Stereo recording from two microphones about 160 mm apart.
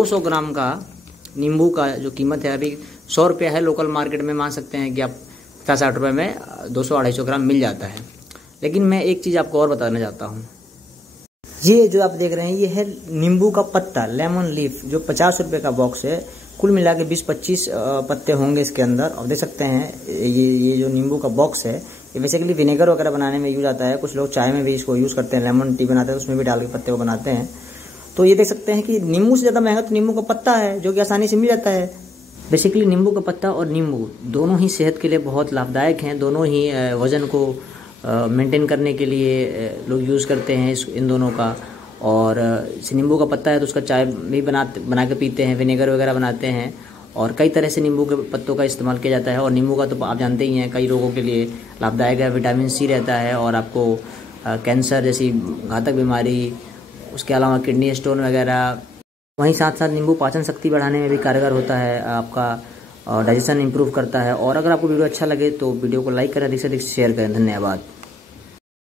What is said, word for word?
दो सौ ग्राम का नींबू का जो कीमत है अभी सौ रुपया है, लोकल मार्केट में मान सकते हैं कि आप पचास साठ रुपये में दो सौ अढ़ाई सौ ग्राम मिल जाता है। लेकिन मैं एक चीज़ आपको और बताना चाहता हूँ, ये जो आप देख रहे हैं ये है नींबू का पत्ता, लेमन लीफ, जो पचास रुपये का बॉक्स है। कुल मिला के बीस पच्चीस पत्ते होंगे इसके अंदर। और देख सकते हैं ये ये जो नींबू का बॉक्स है ये बेसिकली विनेगर वगैरह बनाने में यूज आता है। कुछ लोग चाय में भी इसको यूज़ करते हैं, लेमन टी बनाते हैं उसमें भी डाल के पत्ते को बनाते हैं। तो ये देख सकते हैं कि नींबू से ज़्यादा महंगा तो नींबू का पत्ता है, जो कि आसानी से मिल जाता है। बेसिकली नींबू का पत्ता और नींबू दोनों ही सेहत के लिए बहुत लाभदायक हैं। दोनों ही वज़न को मेंटेन करने के लिए लोग यूज़ करते हैं इस इन दोनों का। और नींबू का पत्ता है तो उसका चाय भी बना बना के पीते हैं, विनेगर वगैरह बनाते हैं। और कई तरह से नींबू के पत्तों का इस्तेमाल किया जाता है। और नींबू का तो आप जानते ही हैं कई रोगों के लिए लाभदायक है, विटामिन सी रहता है और आपको कैंसर जैसी घातक बीमारी, उसके अलावा किडनी स्टोन वगैरह, वहीं साथ साथ नींबू पाचन शक्ति बढ़ाने में भी कारगर होता है, आपका डाइजेशन इंप्रूव करता है। और अगर आपको वीडियो अच्छा लगे तो वीडियो को लाइक करें, अधिक से अधिक शेयर करें। धन्यवाद।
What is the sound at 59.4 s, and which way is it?
Speech, 15° right (ahead or behind).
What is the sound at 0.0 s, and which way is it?
A man's voice, centre (ahead or behind).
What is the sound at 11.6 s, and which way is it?
Speech, 20° right (ahead or behind).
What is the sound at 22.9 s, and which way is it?
A man's voice, 20° right (ahead or behind).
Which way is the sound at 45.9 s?
Centre (ahead or behind).